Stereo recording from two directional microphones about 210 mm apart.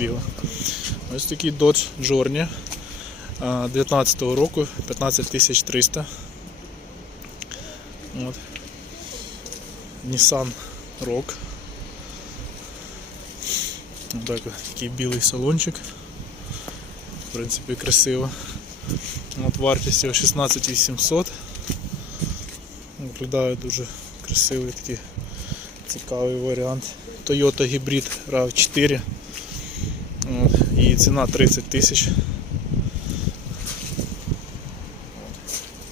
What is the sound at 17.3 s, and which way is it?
Speech, 5° right (ahead or behind).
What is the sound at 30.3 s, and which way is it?
Speech, centre (ahead or behind).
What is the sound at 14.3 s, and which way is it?
Speech, 5° right (ahead or behind).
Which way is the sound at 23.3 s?
5° right (ahead or behind).